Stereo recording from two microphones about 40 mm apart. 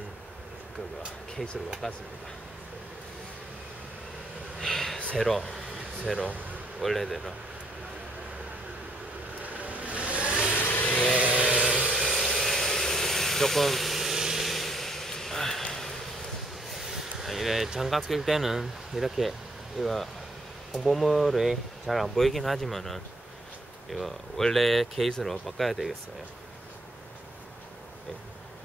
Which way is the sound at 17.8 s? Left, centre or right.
Centre.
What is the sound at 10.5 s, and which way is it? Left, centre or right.
Vehicle, left.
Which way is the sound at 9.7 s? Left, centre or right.
Right.